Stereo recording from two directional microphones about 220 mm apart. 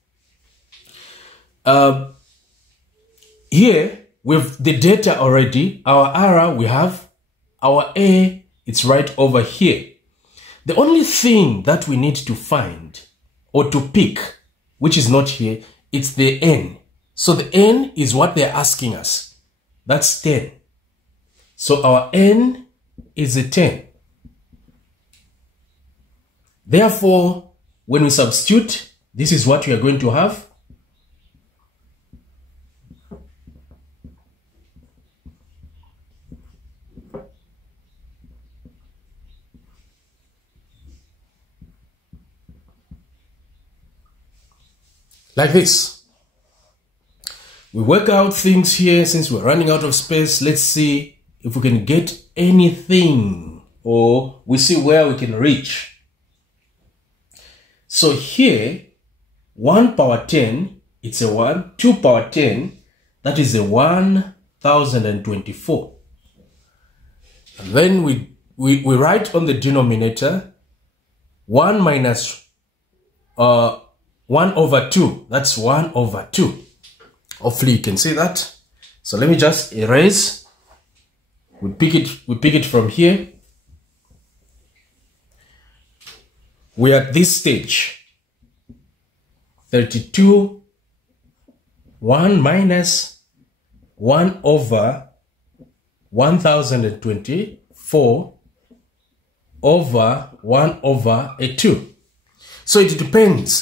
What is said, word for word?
Uh, here, with the data already, our R we have, our A, it's right over here. The only thing that we need to find or to pick, which is not here, it's the N. So the N is what they're asking us. That's ten. So our N is a ten. Therefore, when we substitute, this is what we are going to have. Like this. We work out things here since we're running out of space. Let's see if we can get anything, or we see where we can reach. So here, one power ten, it's a one, two power ten, that is a one thousand twenty-four. And then we, we, we write on the denominator, one minus uh, one over two, that's one over two. Hopefully you can see that. So let me just erase. We pick it, we pick it from here. We're at this stage. thirty-two, one minus one over one thousand twenty-four over one over a two. So it depends.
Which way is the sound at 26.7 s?
35° left (ahead or behind).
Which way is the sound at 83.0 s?
35° left (ahead or behind).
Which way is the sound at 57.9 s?
30° left (ahead or behind).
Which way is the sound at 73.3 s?
25° left (ahead or behind).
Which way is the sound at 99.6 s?
40° left (ahead or behind).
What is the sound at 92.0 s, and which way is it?
Speech, 40° left (ahead or behind).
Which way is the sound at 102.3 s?
20° left (ahead or behind).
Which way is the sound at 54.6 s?
35° left (ahead or behind).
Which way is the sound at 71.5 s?
25° left (ahead or behind).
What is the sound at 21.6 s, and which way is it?
Speech, 30° left (ahead or behind).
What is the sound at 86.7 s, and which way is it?
Speech, 30° left (ahead or behind).